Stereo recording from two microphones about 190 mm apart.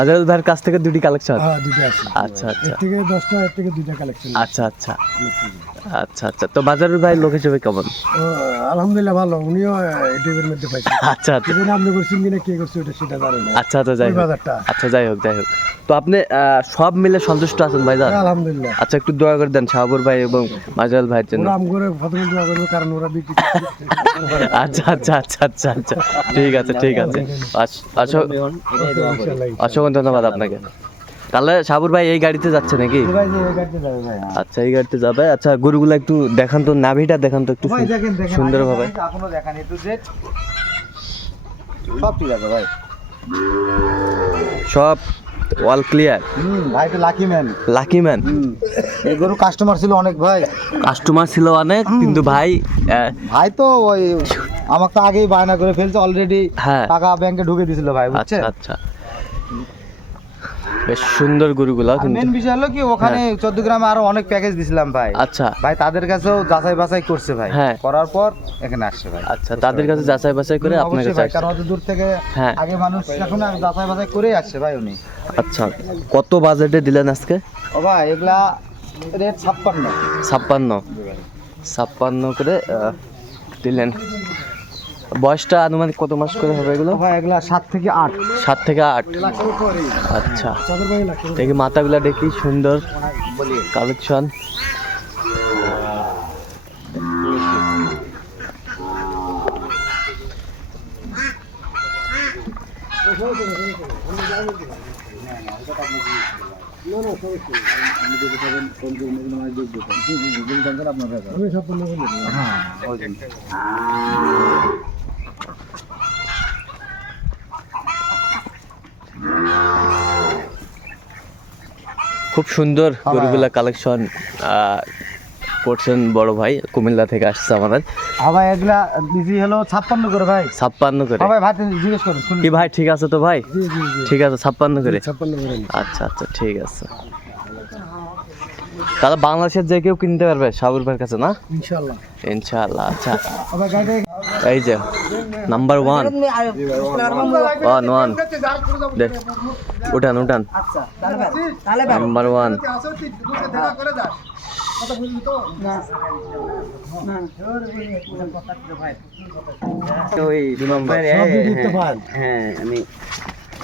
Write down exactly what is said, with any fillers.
আজাদ ভাইয়ের কাছ থেকে দুটি কালেকশন? হ্যাঁ, দুটো আছে। আচ্ছা আচ্ছা, এর থেকে দশটা, এর থেকে দুটো কালেকশন। আচ্ছা আচ্ছা আচ্ছা আচ্ছা। তো বাজারুল ভাই লোক হিসেবে কেমন? আলহামদুলিল্লাহ ভালো, উনিও ইউটিউবের মধ্যে পাইছে। আচ্ছা আচ্ছা, কিন্তু আপনি করছেন কিনা কে করছে ওটা সেটা জানি না। আচ্ছা আচ্ছা, যাই হোক। আচ্ছা যাই হোক যাই হোক তো আপনি সব মিলে সন্তুষ্ট আছেন ভাইজান? আলহামদুলিল্লাহ। আচ্ছা, একটু দোয়া করে দেন শাহাবুর ভাই এবং বাজারুল ভাইয়ের জন্য। নাম করে প্রথমে দোয়া করব, কারণ ওরা বিক্রি করে। আচ্ছা আচ্ছা আচ্ছা আচ্ছা আচ্ছা, ঠিক আছে ঠিক আছে। অসংখ্য ধন্যবাদ আপনাকে। তাহলে শাহাবুর ভাই এই গাড়িতে যাচ্ছে নাকি? আচ্ছা, এই গাড়িতে যাবে। আচ্ছা, গরুগুলো একটু দেখান তো, নাভিটা দেখান তো একটু সুন্দরভাবে। সব ঠিক আছে ভাই, সব অল ক্লিয়ার। হুম ভাই, তো লাকি ম্যান। Lucky man. এই গরু কাস্টমার ছিল অনেক ভাই, কাস্টমার ছিল অনেক, কিন্তু ভাই ভাই তো ওই আমাকে তো আগেই বায়না করে ফেলছে অলরেডি। হ্যাঁ, টাকা ব্যাংকে ঢুকে দিয়েছিল ভাই, বুঝছেন? আচ্ছা, বেশ সুন্দর গরুগুলো। কিন্তু মেন বিষয় হলো কি, ওখানে চোদ্দ গ্রামে আরো অনেক প্যাকেজ দিছিলাম ভাই। আচ্ছা ভাই, তাদের কাছেও যাচাই বাছাই করছে ভাই। হ্যাঁ, করার পর এখানে আসছে ভাই। আচ্ছা, তাদের কাছে যাচাই বাছাই করে আপনার কাছে আসছে, কারণ অত দূর থেকে আগে মানুষ এখন যাচাই বাছাই করে আসছে ভাই উনি। আচ্ছা, কত বাজেটে দিলেন আজকে? ও ভাই, এগুলা রেট ছাপ্পান্ন ছাপ্পান্ন ছাপ্পান্ন করে দিলেন। বয়সটা আনুমানিক কত মাস করে হবে এগুলো? ভাই এগুলো সাত থেকে আট। সাত থেকে আট। আচ্ছা, দেখি মাথাগুলা দেখি, সুন্দর কালেকশন। খুব সুন্দর গরুগুলা কালেকশন করছেন বড় ভাই, কুমিল্লা থেকে আসছে আমাদের। হ্যাঁ ভাই, এগুলা দিছি হলো ছাপ্পান্ন করে ভাই। ছাপ্পান্ন করে? ভাই ভাই জিজ্ঞেস করুন কি ভাই, ঠিক আছে তো ভাই? জি জি ঠিক আছে, ছাপ্পান্ন করে। ছাপ্পান্ন করে। আচ্ছা আচ্ছা, ঠিক আছে। তাহলে বাংলাদেশের যে কেউ কিনতে পারবে শাহাবুর ভাইয়ের কাছে না? ইনশাআল্লাহ ইনশাআল্লাহ। আচ্ছা, এই যে নাম্বার ওয়ান ওয়ান ওয়ান দেখ, উঠান উঠান, নাম্বার ওয়ান। ওই দু নম্বর। হ্যাঁ, আমি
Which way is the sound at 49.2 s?
20° right (ahead or behind).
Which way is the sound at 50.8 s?
Centre (ahead or behind).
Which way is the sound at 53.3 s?
15° right (ahead or behind).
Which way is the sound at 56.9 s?
25° right (ahead or behind).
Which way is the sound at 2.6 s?
35° right (ahead or behind).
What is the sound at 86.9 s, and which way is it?
Speech, 45° left (ahead or behind).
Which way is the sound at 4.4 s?
5° right (ahead or behind).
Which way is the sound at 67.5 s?
5° right (ahead or behind).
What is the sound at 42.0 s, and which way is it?
Speech, 30° right (ahead or behind).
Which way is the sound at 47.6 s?
5° left (ahead or behind).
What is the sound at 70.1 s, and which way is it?
Speech, centre (ahead or behind).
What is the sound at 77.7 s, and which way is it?
Speech, 45° left (ahead or behind).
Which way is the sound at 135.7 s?
5° right (ahead or behind).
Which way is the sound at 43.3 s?
45° right (ahead or behind).